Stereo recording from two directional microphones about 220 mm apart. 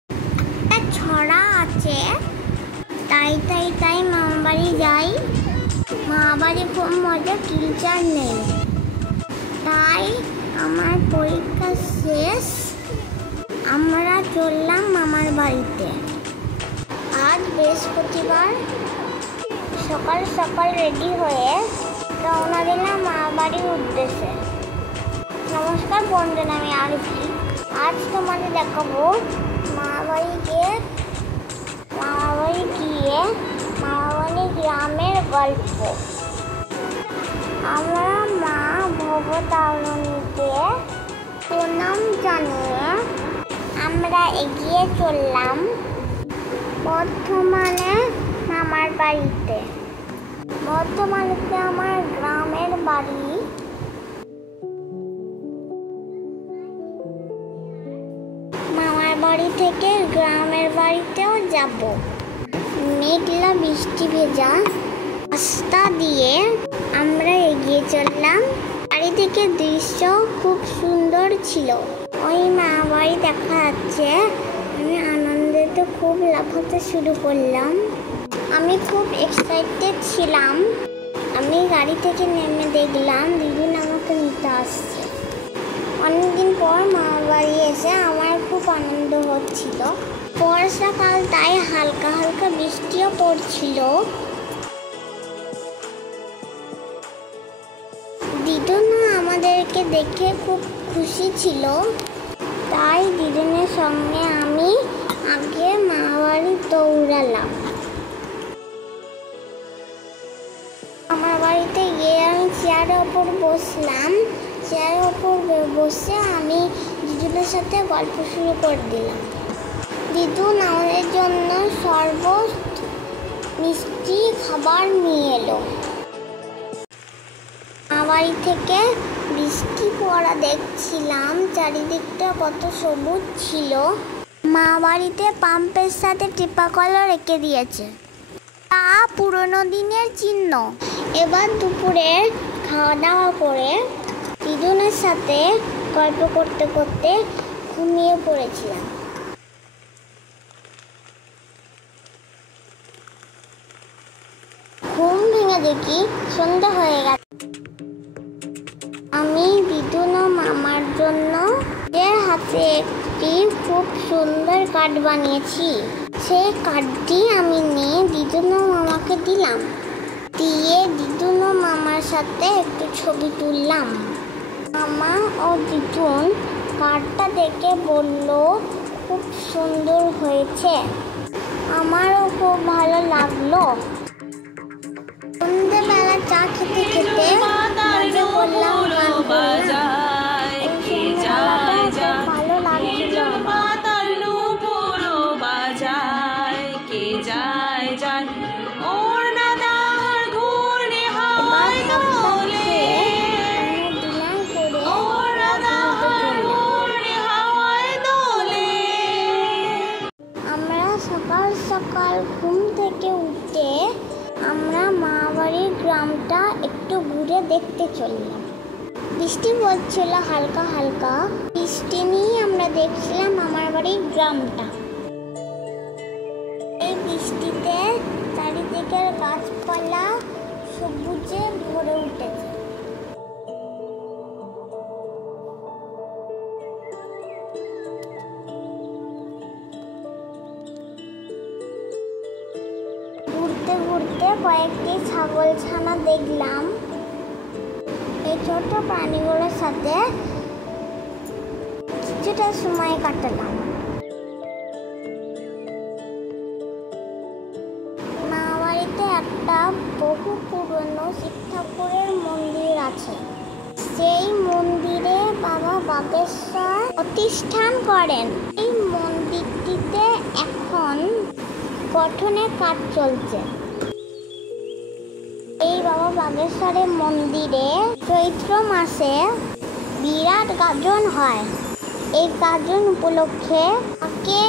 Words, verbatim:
ছড়া আছে, তাই তাই তাই মামা বাড়ি যাই। মামা বাড়ি খুব মজা, টিচার নেই, তাই আমার পরীক্ষা শেষ, আমরা চললাম মামার বাড়িতে। আজ বৃহস্পতিবার, সকাল সকাল রেডি হয়ে রওনা দিলাম মামা বাড়ির উদ্দেশ্যে। নমস্কার বন্ধুরা, আমি আরতি। আজ তোমাদের দেখাবো মামা বাড়ি গিয়ে মামা বাড়ি গিয়ে মামা বাড়ি গ্রামের গল্প। আমরা মা ভবতারিণীকে প্রণাম জানিয়ে আমরা এগিয়ে চললাম বর্ধমানে মামার বাড়িতে। বর্ধমানেতে আমার গ্রামের বাড়ি। মামার বাড়ি থেকে গ্রামের বাড়িতেও যাব। মেঘলা বৃষ্টি ভেজা রাস্তা দিয়ে আমরা এগিয়ে চললাম। বাড়ি থেকে দৃশ্য খুব সুন্দর ছিল। ওই মামা বাড়ি দেখা যাচ্ছে। আমি আনন্দেতে খুব লাফাতে শুরু করলাম। আমি খুব এক্সাইটেড ছিলাম। আমি গাড়ি থেকে নেমে দেখলাম দিদিন আমাকে নিতে আসছে। অনেকদিন পর মামা বাড়ি এসে আমার খুব আনন্দ হচ্ছিল। বর্ষাকাল, তাই হালকা হালকা বৃষ্টিও পড়ছিল। দিদুনা আমাদেরকে দেখে খুব খুশি ছিল, তাই দিদুনের সঙ্গে আমি আগে মামা বাড়ি দৌড়ালাম। আমার বাড়িতে গিয়ে আমি চেয়ারের ওপর বসলাম। চেয়ারের ওপর বসে আমি দিদুনের সাথে গল্প শুরু করে দিলাম। দিদুন আমাদের জন্য শরবত, মিষ্টি খাবার নিয়ে এলো। মামা বাড়ি থেকে বৃষ্টি পড়া দেখছিলাম, চারিদিকটা কত সবুজ ছিল। মা বাড়িতে পাম্পের সাথে টিপা কলও রেখে দিয়েছে, তা পুরনো দিনের চিহ্ন। এবার দুপুরে খাওয়া দাওয়া করে দিদুনের সাথে গল্প করতে করতে ঘুমিয়ে পড়েছিলাম। ঘুম ভেঙে দেখি সন্ধ্যা হয়ে গেছে। আমি দিদুন ও মামার জন্য এর হাতে একটি খুব সুন্দর কার্ড বানিয়েছি। সেই কার্ডটি আমি নিয়ে দিদুন ও মামাকে দিলাম। দিয়ে দিদুন ও মামার সাথে একটু ছবি তুললাম। মামা ও দিদুন কার্ডটা দেখে বলল খুব সুন্দর হয়েছে। আমারও খুব ভালো লাগলো। সন্ধ্যেবেলা চা খেতে খেতে মজা করলাম, গান করলাম। ভালো লাগছিল। আমরা সকাল সকাল ঘুম থেকে উঠে আমরা মামা বাড়ির গ্রামটা একটু ঘুরে দেখতে চললাম। বৃষ্টি পড়ছিল হালকা হালকা। বৃষ্টি নিয়ে আমরা দেখছিলাম মামার বাড়ির গ্রামটা। এই বৃষ্টিতে চারিদিকের গাছপালা সবুজে ভরে উঠেছে। ঘুরতে ঘুরতে কয়েকটি ছাগল ছানা দেখলাম। এই ছোট প্রাণীগুলোর সাথে কিছুটা সময় কাটালাম। মামা বাড়িতে একটা বহু পুরনো শিব ঠাকুরের মন্দির আছে। সেই মন্দিরে বাবা বাগেশ্বর প্রতিষ্ঠান করেন। এই মন্দিরটিতে এখন গঠনের কাজ চলছে। এই বাবা বাগেশ্বরের মন্দিরে চৈত্র মাসে বিরাট গাজন হয়। এই গাজন উপলক্ষে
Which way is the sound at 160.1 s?
20° left (ahead or behind).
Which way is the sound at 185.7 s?
35° left (ahead or behind).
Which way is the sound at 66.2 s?
45° left (ahead or behind).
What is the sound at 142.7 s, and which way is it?
A child's voice, 30° left (ahead or behind).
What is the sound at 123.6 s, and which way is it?
Child singing, 40° left (ahead or behind).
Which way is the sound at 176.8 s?
20° left (ahead or behind).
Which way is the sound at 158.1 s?
45° left (ahead or behind).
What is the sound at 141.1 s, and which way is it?
Speech, 30° left (ahead or behind).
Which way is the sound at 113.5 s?
25° left (ahead or behind).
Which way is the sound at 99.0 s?
25° left (ahead or behind).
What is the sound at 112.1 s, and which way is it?
Child singing, 30° left (ahead or behind).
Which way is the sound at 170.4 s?
Centre (ahead or behind).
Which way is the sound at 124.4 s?
20° left (ahead or behind).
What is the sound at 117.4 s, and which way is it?
A woman's voice, 25° left (ahead or behind).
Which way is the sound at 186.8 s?
Centre (ahead or behind).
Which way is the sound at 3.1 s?
30° left (ahead or behind).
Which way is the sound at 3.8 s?
25° left (ahead or behind).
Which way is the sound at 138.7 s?
45° left (ahead or behind).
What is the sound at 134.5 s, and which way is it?
Child singing, 30° left (ahead or behind).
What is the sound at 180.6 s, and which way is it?
A child's voice, 25° left (ahead or behind).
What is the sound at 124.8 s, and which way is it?
A child's voice, 40° left (ahead or behind).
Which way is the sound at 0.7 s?
30° left (ahead or behind).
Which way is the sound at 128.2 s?
45° left (ahead or behind).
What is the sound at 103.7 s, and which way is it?
Speech, 25° left (ahead or behind).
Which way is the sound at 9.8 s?
20° left (ahead or behind).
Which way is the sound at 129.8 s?
25° left (ahead or behind).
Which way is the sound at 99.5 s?
40° left (ahead or behind).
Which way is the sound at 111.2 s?
30° left (ahead or behind).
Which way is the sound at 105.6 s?
25° left (ahead or behind).